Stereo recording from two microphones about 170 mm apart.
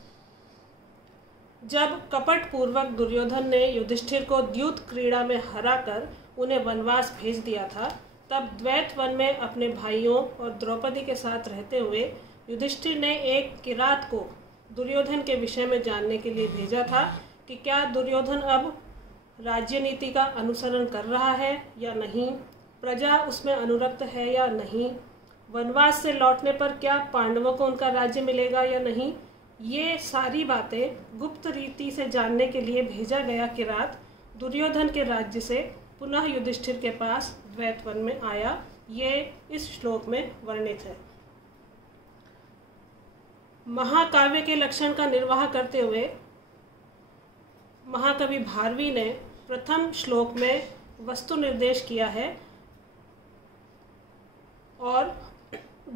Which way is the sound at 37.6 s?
35° right (ahead or behind).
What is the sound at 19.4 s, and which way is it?
A woman's voice, 35° right (ahead or behind).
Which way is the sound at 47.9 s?
35° right (ahead or behind).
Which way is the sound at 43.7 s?
35° right (ahead or behind).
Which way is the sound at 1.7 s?
35° right (ahead or behind).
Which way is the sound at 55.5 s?
35° right (ahead or behind).